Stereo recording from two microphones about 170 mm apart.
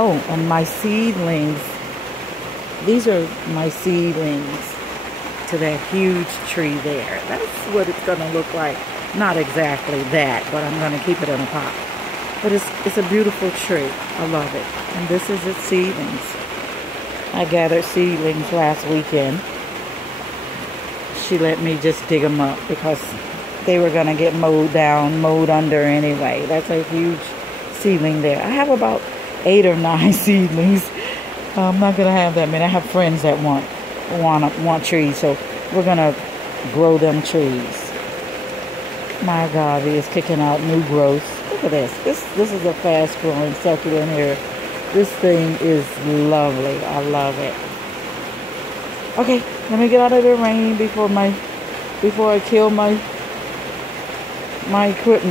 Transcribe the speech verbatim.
Oh, and my seedlings. These are my seedlings to that huge tree there. That's what it's going to look like. Not exactly that, but I'm going to keep it in a pot. But it's, it's a beautiful tree. I love it. And this is its seedlings. I gathered seedlings last weekend. She let me just dig them up because they were going to get mowed down, mowed under anyway. That's a huge seedling there. I have about eight or nine seedlings. I'm not going to have that many. I have friends that want, want, want trees, so we're going to grow them trees. My God, he is kicking out new growth. Look at this. This this is a fast-growing succulent here. This thing is lovely. I love it. Okay, let me get out of the rain before my before I kill my my equipment.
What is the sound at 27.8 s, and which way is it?
Speech, 15° left (ahead or behind).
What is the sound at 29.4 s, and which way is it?
Speech, 15° left (ahead or behind).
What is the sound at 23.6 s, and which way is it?
Speech, 5° left (ahead or behind).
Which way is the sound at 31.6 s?
20° left (ahead or behind).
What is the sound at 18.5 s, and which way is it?
Speech, 15° left (ahead or behind).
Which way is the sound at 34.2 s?
10° left (ahead or behind).